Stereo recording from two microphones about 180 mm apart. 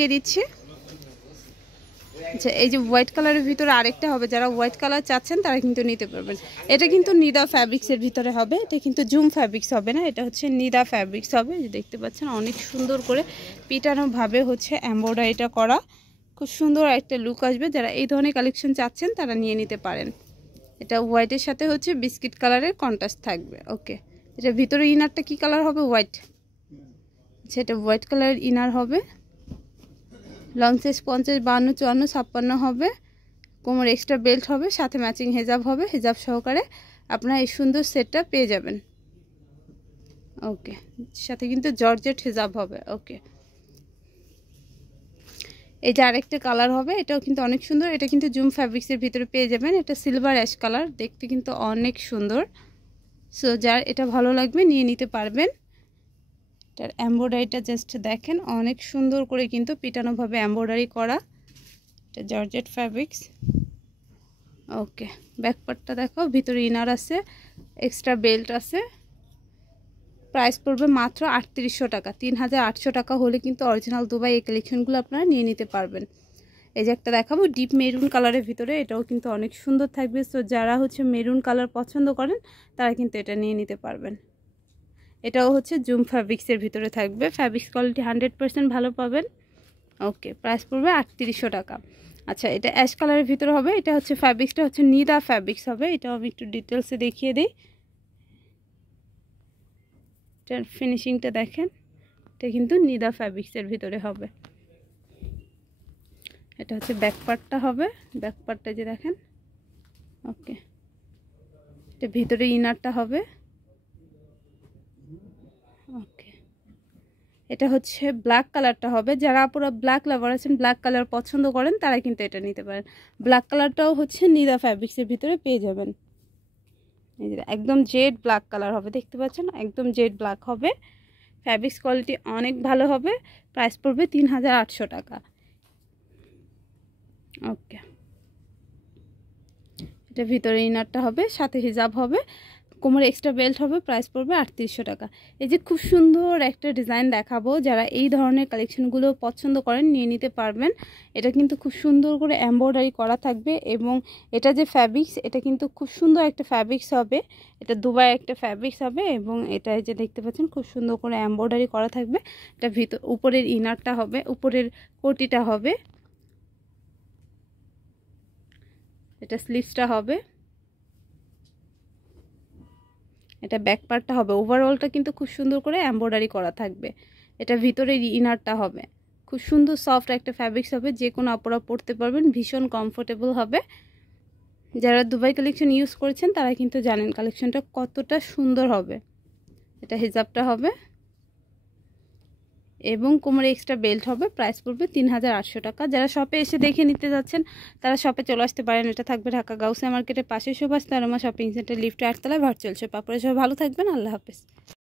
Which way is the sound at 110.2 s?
10° left (ahead or behind).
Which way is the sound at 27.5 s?
20° left (ahead or behind).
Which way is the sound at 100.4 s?
5° left (ahead or behind).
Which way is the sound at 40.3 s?
15° left (ahead or behind).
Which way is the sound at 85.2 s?
Centre (ahead or behind).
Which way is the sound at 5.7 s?
20° left (ahead or behind).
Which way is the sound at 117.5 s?
15° left (ahead or behind).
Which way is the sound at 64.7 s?
5° left (ahead or behind).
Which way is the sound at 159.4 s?
10° left (ahead or behind).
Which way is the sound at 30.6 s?
15° left (ahead or behind).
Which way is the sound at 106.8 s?
5° left (ahead or behind).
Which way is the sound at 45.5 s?
10° left (ahead or behind).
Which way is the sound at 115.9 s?
15° left (ahead or behind).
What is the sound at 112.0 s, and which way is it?
A woman's voice, 15° left (ahead or behind).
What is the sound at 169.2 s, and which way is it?
Speech, 10° left (ahead or behind).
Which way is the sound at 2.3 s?
20° left (ahead or behind).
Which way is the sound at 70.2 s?
10° left (ahead or behind).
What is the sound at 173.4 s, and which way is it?
Speech, 15° left (ahead or behind).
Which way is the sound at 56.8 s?
10° left (ahead or behind).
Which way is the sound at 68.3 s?
5° left (ahead or behind).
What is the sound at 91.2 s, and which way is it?
A woman's voice, 20° left (ahead or behind).